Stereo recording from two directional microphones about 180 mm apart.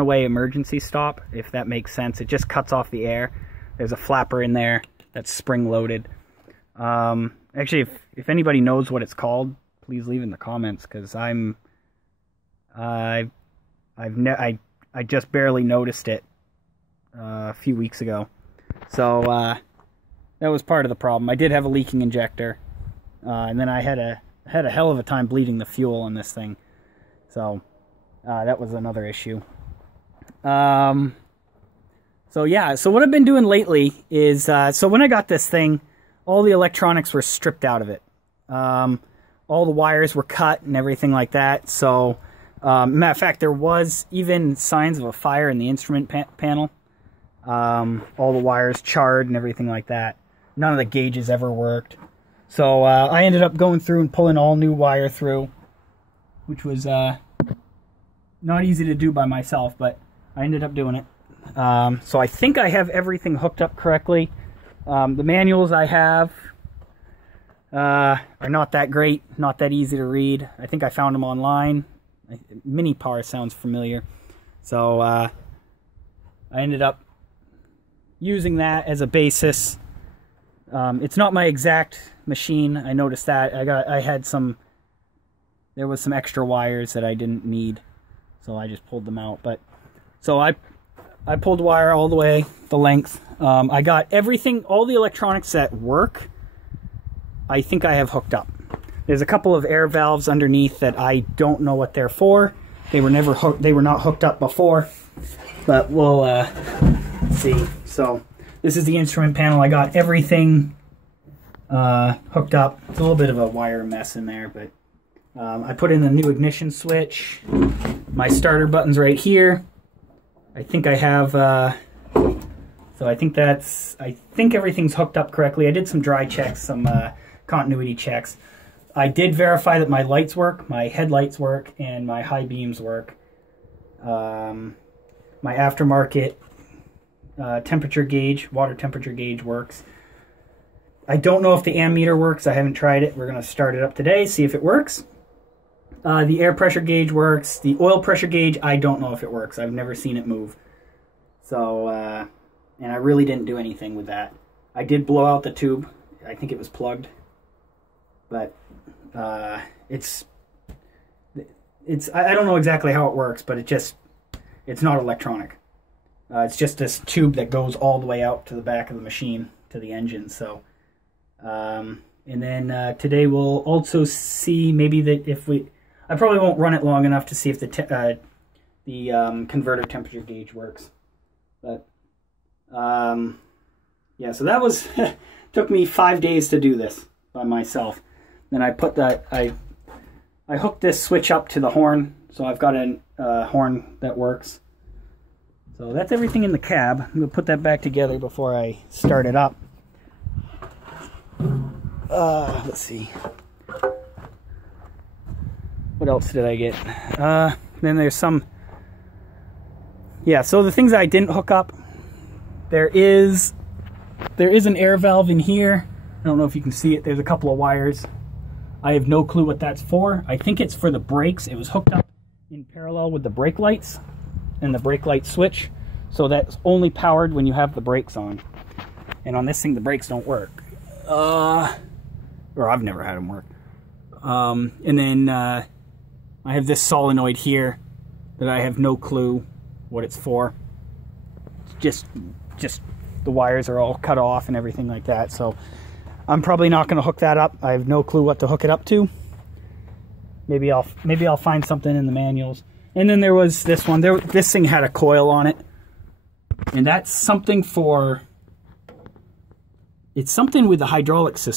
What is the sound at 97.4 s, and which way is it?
Speech, 35° right (ahead or behind).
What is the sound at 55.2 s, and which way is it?
Speech, 25° left (ahead or behind).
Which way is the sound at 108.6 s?
25° right (ahead or behind).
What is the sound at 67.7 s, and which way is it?
Speech, centre (ahead or behind).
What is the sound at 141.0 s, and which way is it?
Speech, 10° right (ahead or behind).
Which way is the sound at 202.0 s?
25° left (ahead or behind).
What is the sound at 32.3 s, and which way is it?
Speech, 15° right (ahead or behind).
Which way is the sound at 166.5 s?
Centre (ahead or behind).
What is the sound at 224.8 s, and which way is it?
Speech, 40° left (ahead or behind).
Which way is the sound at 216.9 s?
15° left (ahead or behind).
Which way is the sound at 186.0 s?
25° left (ahead or behind).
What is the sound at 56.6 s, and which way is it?
Speech, 30° left (ahead or behind).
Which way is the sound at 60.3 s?
20° left (ahead or behind).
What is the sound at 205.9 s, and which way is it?
Speech, 25° left (ahead or behind).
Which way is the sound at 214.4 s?
35° left (ahead or behind).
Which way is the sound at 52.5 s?
10° left (ahead or behind).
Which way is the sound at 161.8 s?
10° right (ahead or behind).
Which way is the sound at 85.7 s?
25° right (ahead or behind).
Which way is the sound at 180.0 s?
25° left (ahead or behind).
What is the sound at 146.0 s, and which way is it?
Speech, 15° right (ahead or behind).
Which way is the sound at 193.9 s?
25° left (ahead or behind).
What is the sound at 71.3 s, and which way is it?
Speech, 25° right (ahead or behind).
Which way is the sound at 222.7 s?
50° left (ahead or behind).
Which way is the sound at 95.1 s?
25° right (ahead or behind).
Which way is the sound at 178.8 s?
5° left (ahead or behind).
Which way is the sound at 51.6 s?
35° left (ahead or behind).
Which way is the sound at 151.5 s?
10° right (ahead or behind).